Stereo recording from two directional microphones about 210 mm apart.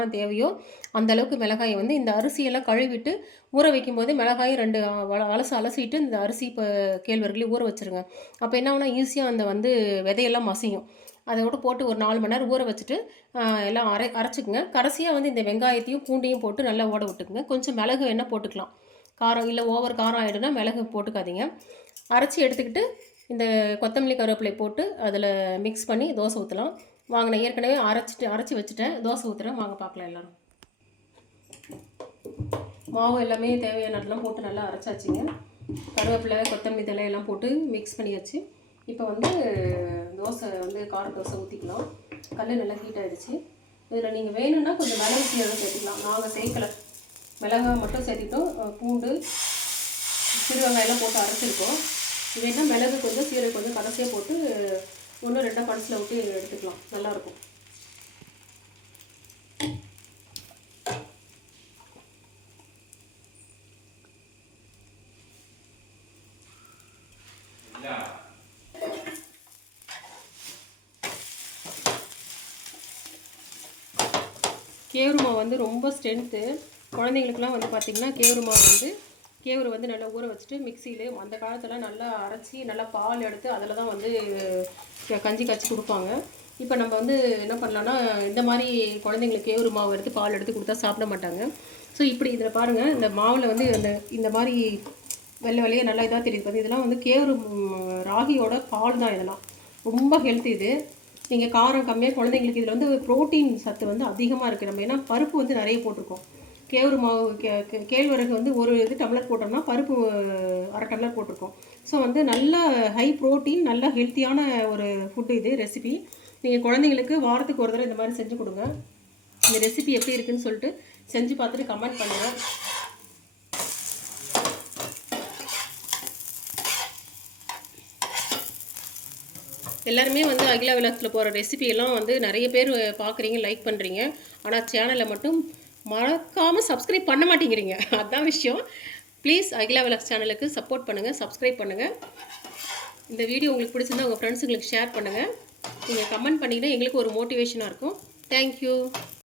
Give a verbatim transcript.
தேவையோ அந்தளவுக்கு மிளகாயை வந்து இந்த அரிசியெல்லாம் கழுவிட்டு ஊற வைக்கும் போது மிளகாயும் ரெண்டு அலசு அலசிட்டு இந்த அரிசி இப்போ கேழ்வரகுலையும் ஊற வச்சுருங்க. அப்போ என்ன ஆகுனா ஈஸியாக அந்த வந்து விதையெல்லாம் மசியும். அதை கூட போட்டு ஒரு நாலு மணி நேரம் ஊற வச்சுட்டு எல்லாம் அரை அரைச்சிக்குங்க. கடைசியாக வந்து இந்த வெங்காயத்தையும் பூண்டையும் போட்டு நல்லா ஓட விட்டுக்குங்க. கொஞ்சம் மிளகு வேணால் போட்டுக்கலாம், காரம் இல்லை ஓவர் காரம் ஆகிடுனா மிளகு போட்டுக்காதீங்க. அரைச்சி எடுத்துக்கிட்டு இந்த கொத்தமல்லி கருவேப்பிலை போட்டு அதில் மிக்ஸ் பண்ணி தோசை ஊற்றலாம். வாங்க, நான் ஏற்கனவே அரைச்சிட்டு அரைச்சி வச்சுட்டேன், தோசை ஊற்றுறேன், வாங்க பார்க்கலாம். எல்லோரும் மாவு எல்லாமே தேவையானதெல்லாம் போட்டு நல்லா அரைச்சாச்சுங்க. கருவேப்பிலை கொத்தமல்லி தழை எல்லாம் போட்டு மிக்ஸ் பண்ணியாச்சு. இப்போ வந்து தோசை வந்து கார தோசை ஊற்றிக்கலாம். கல் நல்லா ஹீட் ஆகிடுச்சு. இதில் நீங்கள் வேணும்னா கொஞ்சம் மிளகு சீரகம் சேர்த்துக்கலாம். நாங்கள் சேர்க்கலை, மிளகாய் மட்டும் சேர்த்துக்கிட்டோம். பூண்டு சிறு வெங்காயெல்லாம் போட்டு அரைச்சிருக்கோம். இது என்ன மிளகு கொஞ்சம் சீரகம் கொஞ்சம் கடைசியாக போட்டு ஒன்று ரெண்டாக படத்தில் விட்டு எடுத்துக்கலாம், நல்லாயிருக்கும். கேவுரு மாவு வந்து ரொம்ப ஸ்ட்ரென்த்து. குழந்தைங்களுக்குலாம் வந்து பார்த்திங்கன்னா கேவுரு மாவு வந்து கேவுரு வந்து நல்லா ஊற வச்சுட்டு மிக்சியில் அந்த காலத்தில் நல்லா அரைச்சி நல்லா பால் எடுத்து அதில் தான் வந்து கஞ்சி காய்ச்சி கொடுப்பாங்க. இப்போ நம்ம வந்து என்ன பண்ணலான்னா இந்த மாதிரி குழந்தைங்களுக்கு கேவுரு மாவு எடுத்து பால் எடுத்து கொடுத்தா சாப்பிட மாட்டாங்க. ஸோ இப்படி இதில் பாருங்கள், இந்த மாவில் வந்து அந்த இந்த மாதிரி வெள்ளை வெள்ளையே நல்லா இதாக தெரியுது பார்த்து. இதெல்லாம் வந்து கேவுரு ராகியோட பால் தான். இதெல்லாம் ரொம்ப ஹெல்த்தி. இது நீங்கள் காரம் கம்மியாக குழந்தைங்களுக்கு இதில் வந்து ப்ரோட்டீன் சத்து வந்து அதிகமாக இருக்குது. நம்ம ஏன்னா பருப்பு வந்து நிறைய போட்டிருக்கோம். கேவுரு மாவு கே கேழ்வரகு வந்து ஒரு இது டம்ளர் போட்டோம்னா பருப்பு அரை டம்ளர் போட்டிருக்கோம். ஸோ வந்து நல்ல ஹை ப்ரோட்டீன், நல்ல ஹெல்த்தியான ஒரு ஃபுட்டு இது ரெசிபி. நீங்கள் குழந்தைங்களுக்கு வாரத்துக்கு ஒரு தடவை இந்த மாதிரி செஞ்சு கொடுங்க. இந்த ரெசிபி எப்படி இருக்குதுன்னு சொல்லிட்டு செஞ்சு பார்த்துட்டு கமெண்ட் பண்ணுங்கள். எல்லாருமே வந்து அகிலா விலாஸில் போகிற ரெசிபியெல்லாம் வந்து நிறைய பேர் பார்க்குறீங்க, லைக் பண்ணுறீங்க. ஆனால் சேனலை மட்டும் மறக்காமல் சப்ஸ்கிரைப் பண்ண மாட்டேங்கிறீங்க, அதுதான் விஷயம். ப்ளீஸ் அகிலா விலாஸ் சேனலுக்கு சப்போர்ட் பண்ணுங்கள், சப்ஸ்கிரைப் பண்ணுங்கள். இந்த வீடியோ உங்களுக்கு பிடிச்சிருந்தா உங்கள் ஃப்ரெண்ட்ஸுங்களுக்கு ஷேர் பண்ணுங்கள். நீங்கள் கமெண்ட் பண்ணிங்கன்னா எங்களுக்கு ஒரு மோட்டிவேஷனாக இருக்கும். தேங்க்யூ.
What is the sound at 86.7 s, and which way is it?
Speech, 55° left (ahead or behind).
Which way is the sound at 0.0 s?
45° left (ahead or behind).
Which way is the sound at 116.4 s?
55° left (ahead or behind).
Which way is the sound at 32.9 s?
50° left (ahead or behind).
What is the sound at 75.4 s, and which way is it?
Speech, 55° left (ahead or behind).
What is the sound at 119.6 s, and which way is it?
Cutlery, 55° left (ahead or behind).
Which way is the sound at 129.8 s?
50° left (ahead or behind).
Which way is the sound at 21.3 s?
50° left (ahead or behind).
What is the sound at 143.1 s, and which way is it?
Speech, 50° left (ahead or behind).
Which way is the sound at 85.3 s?
55° left (ahead or behind).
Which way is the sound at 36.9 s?
55° left (ahead or behind).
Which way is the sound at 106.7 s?
45° left (ahead or behind).